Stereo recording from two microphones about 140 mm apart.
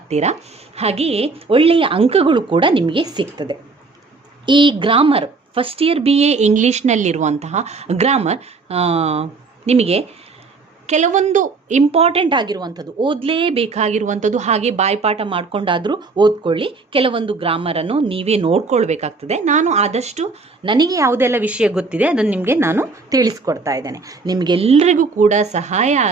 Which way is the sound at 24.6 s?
50° right (ahead or behind).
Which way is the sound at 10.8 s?
55° right (ahead or behind).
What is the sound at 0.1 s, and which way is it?
A woman's voice, 50° right (ahead or behind).